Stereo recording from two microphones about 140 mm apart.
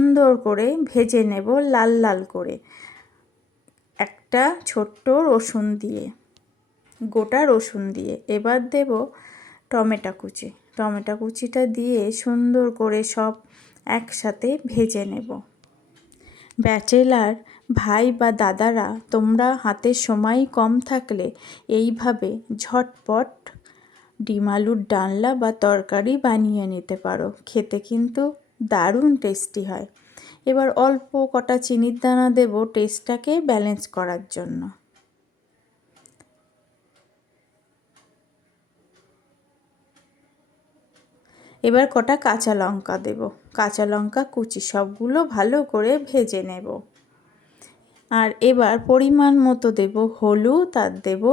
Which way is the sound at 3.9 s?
25° left (ahead or behind).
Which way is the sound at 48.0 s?
50° left (ahead or behind).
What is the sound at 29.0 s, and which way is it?
A woman's voice, 20° left (ahead or behind).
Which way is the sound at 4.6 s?
25° left (ahead or behind).